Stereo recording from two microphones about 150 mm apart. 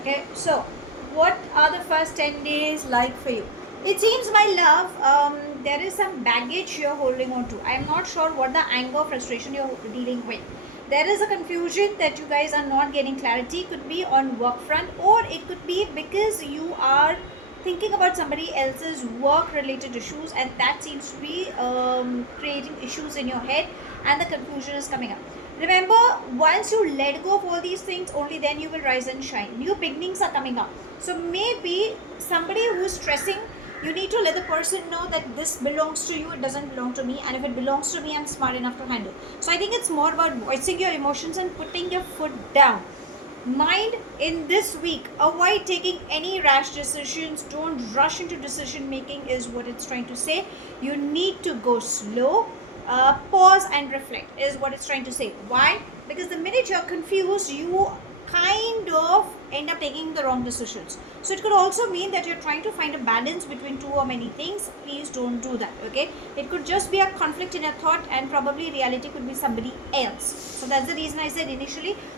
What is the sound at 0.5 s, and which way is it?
A woman's voice, 45° right (ahead or behind).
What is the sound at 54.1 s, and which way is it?
A woman's voice, 45° right (ahead or behind).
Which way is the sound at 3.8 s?
35° right (ahead or behind).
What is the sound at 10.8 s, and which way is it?
A woman's voice, 65° right (ahead or behind).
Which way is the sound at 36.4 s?
30° right (ahead or behind).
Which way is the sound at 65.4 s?
45° right (ahead or behind).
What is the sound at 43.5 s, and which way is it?
A woman's voice, 65° right (ahead or behind).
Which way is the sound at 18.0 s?
50° right (ahead or behind).